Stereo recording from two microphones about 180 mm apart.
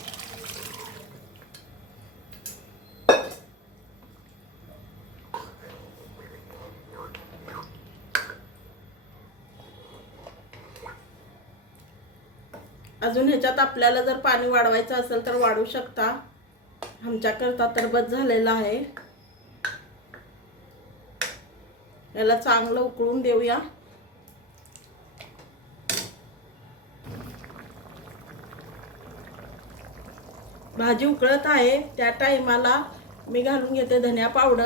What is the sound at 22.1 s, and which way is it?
A woman's voice, 65° left (ahead or behind).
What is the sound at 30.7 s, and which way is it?
A woman's voice, 65° left (ahead or behind).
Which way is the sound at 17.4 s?
65° left (ahead or behind).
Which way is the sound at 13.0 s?
65° left (ahead or behind).